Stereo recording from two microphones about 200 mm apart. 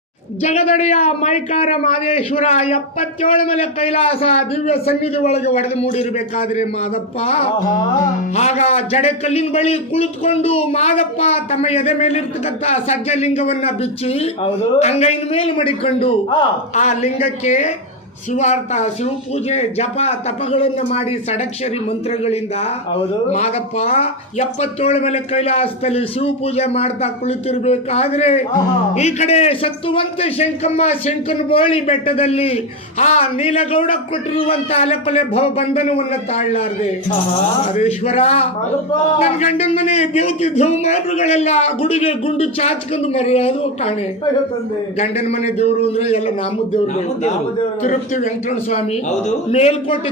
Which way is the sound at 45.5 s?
30° left (ahead or behind).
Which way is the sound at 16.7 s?
35° left (ahead or behind).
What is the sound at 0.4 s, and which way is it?
A man's voice, 35° left (ahead or behind).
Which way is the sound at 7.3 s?
30° left (ahead or behind).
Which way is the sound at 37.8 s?
30° left (ahead or behind).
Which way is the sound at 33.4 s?
30° left (ahead or behind).